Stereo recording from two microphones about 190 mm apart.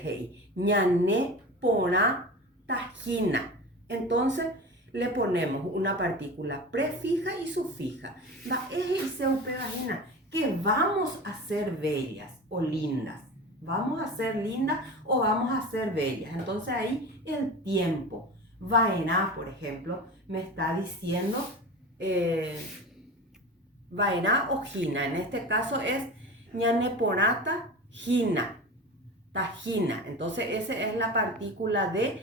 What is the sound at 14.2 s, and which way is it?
A woman's voice, 60° right (ahead or behind).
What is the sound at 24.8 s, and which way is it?
A woman's voice, 75° right (ahead or behind).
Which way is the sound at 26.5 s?
70° right (ahead or behind).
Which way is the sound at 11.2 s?
65° right (ahead or behind).